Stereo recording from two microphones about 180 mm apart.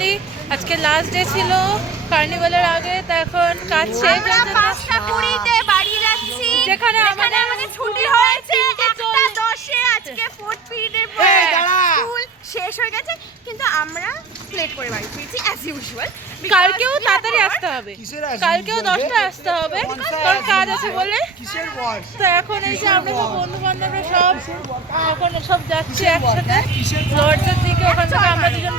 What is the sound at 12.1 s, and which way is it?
A woman's voice, 15° left (ahead or behind).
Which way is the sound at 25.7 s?
5° right (ahead or behind).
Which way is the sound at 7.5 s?
10° left (ahead or behind).